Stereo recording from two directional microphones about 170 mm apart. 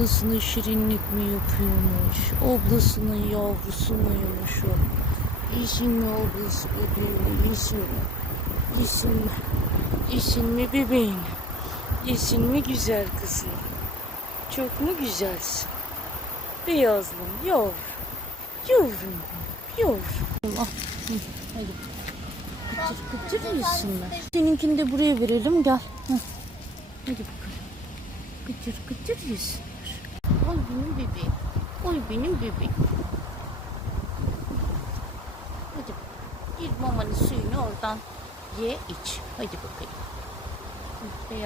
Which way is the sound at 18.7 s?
Centre (ahead or behind).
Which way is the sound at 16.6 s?
Centre (ahead or behind).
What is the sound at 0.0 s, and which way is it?
Speech, centre (ahead or behind).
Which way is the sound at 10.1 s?
Centre (ahead or behind).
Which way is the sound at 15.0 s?
Centre (ahead or behind).